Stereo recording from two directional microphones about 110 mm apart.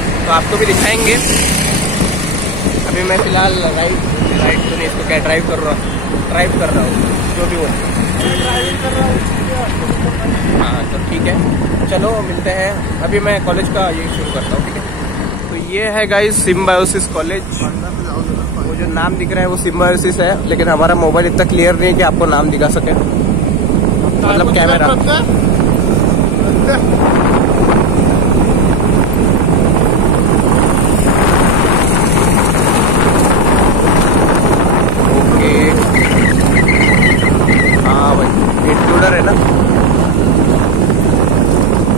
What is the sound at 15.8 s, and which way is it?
Speech, 10° left (ahead or behind).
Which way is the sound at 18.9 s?
25° left (ahead or behind).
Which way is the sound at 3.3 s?
60° left (ahead or behind).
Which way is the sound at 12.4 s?
25° right (ahead or behind).